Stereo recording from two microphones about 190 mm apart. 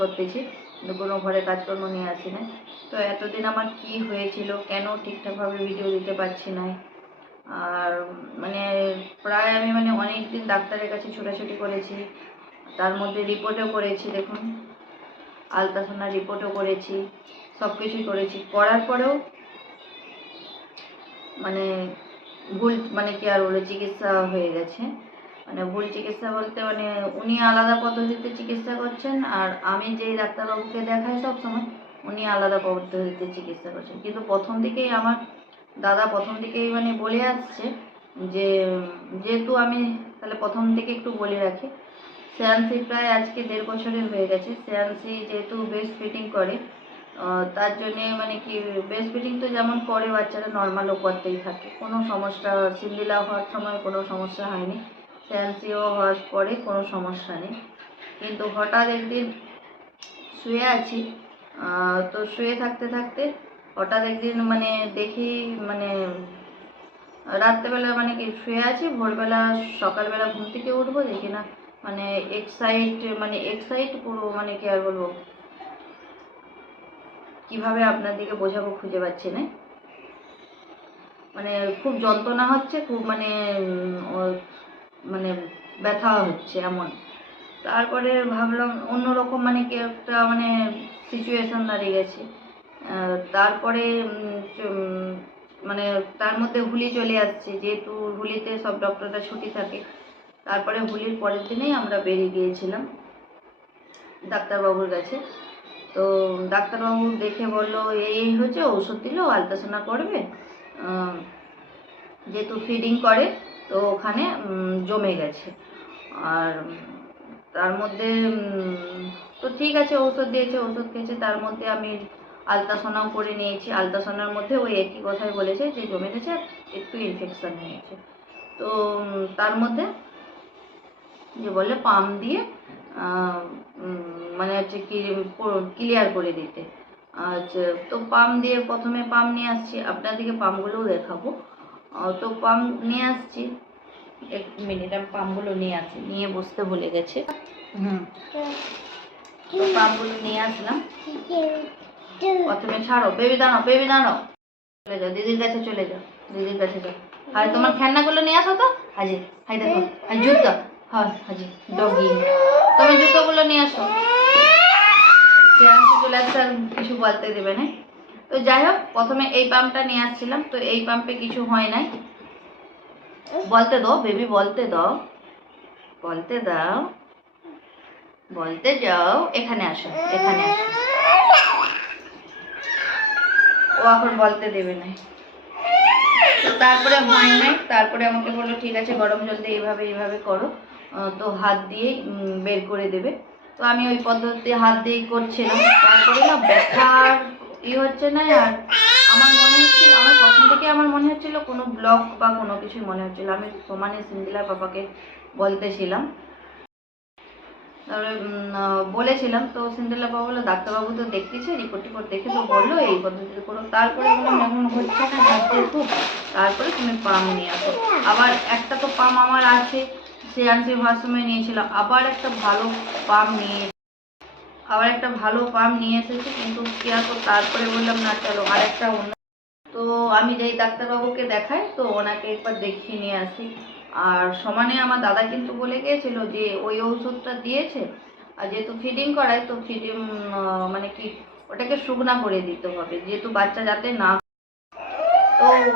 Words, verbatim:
করতেছি, কিন্তু কোনো ঘরে কাজকর্ম নিয়ে আসি না। তো এতদিন আমার কি হয়েছিল, কেন ঠিকঠাকভাবে ভিডিও দিতে পারছি না, আর মানে প্রায় আমি মানে অনেক দিন ডাক্তারের কাছে ছোটাছুটি করেছি, তার মধ্যে রিপোর্টও করেছি, দেখুন আলট্রাসাউন্ডের রিপোর্টও করেছি, সব কিছুই করেছি। করার পরেও মানে ভুল মানে কি আর বলে চিকিৎসা হয়ে গেছে। মানে ভুল চিকিৎসা বলতে মানে উনি আলাদা পদ্ধতিতে চিকিৎসা করছেন, আর আমি যেই ডাক্তারবাবুকে দেখাই সব সময় উনি আলাদা পদ্ধতিতে চিকিৎসা করছেন। কিন্তু প্রথম দিকেই আমার দাদা প্রথম দিকেই মানে বলে আসছে যে, যেহেতু আমি তাহলে প্রথম থেকে একটু বলে রাখি, সেয়ান্সি প্রায় আজকে দেড় বছরের হয়ে গেছে। সেয়ান্সি যেহেতু ব্রেস্ট ফিডিং করে, তার জন্যে মানে কি ব্রেস্ট ফিডিং তো যেমন করে বাচ্চারা নর্মালও করতেই থাকে, কোনো সমস্যা সিন্দিলা হওয়ার সময় কোনো সমস্যা হয়নি, সেয়ান্সিও হওয়ার পরে কোনো সমস্যা নেই। কিন্তু হঠাৎ একদিন শুয়ে আছি, তো শুয়ে থাকতে থাকতে হঠাৎ একদিন মানে দেখি মানে রাত্রেবেলা মানে কি শুয়ে আছি, ভোরবেলা সকালবেলা ঘুম থেকে উঠবো দেখি না মানে এক সাইড মানে এক সাইড পুরো মানে কি আর বলবো, কিভাবে আপনার দিকে বোঝাবো খুঁজে পাচ্ছি না, মানে খুব যন্ত্রণা হচ্ছে, খুব মানে মানে ব্যথা হচ্ছে এমন। তারপরে ভাবলাম অন্যরকম মানে কি একটা মানে সিচুয়েশন দাঁড়িয়ে গেছে। তারপরে মানে তার মধ্যে হুলি চলে আসছে, যেহেতু হুলিতে সব ডক্টররা ছুটি থাকে। তারপরে হুলির পরের দিনেই আমরা বেরিয়ে গিয়েছিলাম ডাক্তারবাবুর কাছে। তো ডাক্তারবাবু দেখে বললো এই হচ্ছে, ওষুধ দিল, আলট্রাসাউন্ড করবে, যেহেতু ফিডিং করে তো ওখানে জমে গেছে। আর তার মধ্যে তো ঠিক আছে ওষুধ দিয়েছে, ওষুধ খেয়েছে, তার মধ্যে আমি আলট্রাসাউন্ড করে নিয়েছি। আলট্রাসাউন্ডের মধ্যে ওই একই কথাই বলেছে যে জমে গেছে, একটু ইনফেকশান হয়েছে। তো তার মধ্যে যে বললে পাম্প দিয়ে মানে হচ্ছে কি ক্লিয়ার করে দিতে। আচ্ছা, তো পাম্প দিয়ে প্রথমে পাম্প নিয়ে আসছি, আপনাদেরকে পাম্পগুলোও দেখাবো। তো পাম্প নিয়ে আসছি, এক মিনিট আমি পাম্পগুলো নিয়ে আসি, নিয়ে বসতে ভুলে গেছে। হুম তো পাম্পগুলো নিয়ে আসলাম। প্রথমে ছাড়ো, বেবি দাঁড়াও, বেবি দাঁড়াও, চলে যাও দিদির কাছে, চলে যাও দিদির কাছে যাও। আর তোমার খেলনাগুলো নিয়ে আসো তো, হাজি হাই দেখো, হাই জুতো, হ্যাঁ হাজি ডগি, তুমি জুতোগুলো নিয়ে আসো। চলে আসছে, আর কিছু বলতে দেবে না। তো যাই হোক, প্রথমে এই পাম্পটা নিয়ে আসছিলাম, তো এই পাম্পে কিছু হয় নাই। বলতে দাও বেবি, বলতে দাও, বলতে দাও, বলতে যাও। এখানে আসো, এখানে আসো। ও এখন বলতে দেবে না। তো তারপরে হয় নাই, তারপরে আমাকে বললো ঠিক আছে গরম জল দিয়ে এইভাবে এইভাবে করো, তো হাত দিয়ে বের করে দেবে। তো আমি ওই পদ্ধতি হাত দিয়েই করছিলাম। তারপরে না ব্যথার ই হচ্ছে না, আর আমার মনে হচ্ছিল, আমার প্রথম থেকে আমার মনে হচ্ছিল কোনো ব্লক বা কোনো কিছুই মনে হচ্ছিল। আমি সমানে সিন্দিলার পাপাকে বলতেছিলাম, তারপরে বলেছিলাম। তো সিন্দিলা বাবা বললো ডাক্তারবাবু তো দেখতেছে, রিপোর্ট টিপোর্ট দেখে তো বললো এই পদ্ধতিতে করো। তারপরে বললাম এখন হচ্ছে না, হাতে খুব, তারপরে তুমি পাম নিয়ে আসো। আবার একটা তো পাম আমার আছে, সেয়ান্সি হওয়ার সময় নিয়েছিলাম, আবার একটা ভালো পাম নিয়ে আবার একটা ভালো পাম্প নিয়ে এসেছি। কিন্তু কি আর তো তারপরে বললাম না চলো আর একটা অন্য। তো আমি যেই ডাক্তারবাবুকে দেখাই, তো ওনাকে একবার দেখিয়ে নিয়ে আসি। আর সমানে আমার দাদা কিন্তু বলে গিয়েছিল যে ওই ওষুধটা দিয়েছে, আর যেহেতু ফিডিং করায় তো ফিডিং মানে কি ওটাকে শুকনা করে দিতে হবে, যেহেতু বাচ্চা যাতে না। তো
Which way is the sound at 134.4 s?
10° right (ahead or behind).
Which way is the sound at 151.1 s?
20° left (ahead or behind).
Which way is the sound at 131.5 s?
10° right (ahead or behind).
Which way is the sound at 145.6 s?
10° right (ahead or behind).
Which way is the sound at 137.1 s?
10° right (ahead or behind).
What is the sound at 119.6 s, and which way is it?
Speech, 10° right (ahead or behind).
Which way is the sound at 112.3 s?
10° right (ahead or behind).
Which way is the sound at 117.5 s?
10° right (ahead or behind).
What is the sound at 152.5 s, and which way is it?
A man's voice, 10° right (ahead or behind).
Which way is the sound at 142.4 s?
10° right (ahead or behind).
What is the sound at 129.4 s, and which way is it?
Speech, 10° right (ahead or behind).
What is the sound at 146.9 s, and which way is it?
Speech, 35° right (ahead or behind).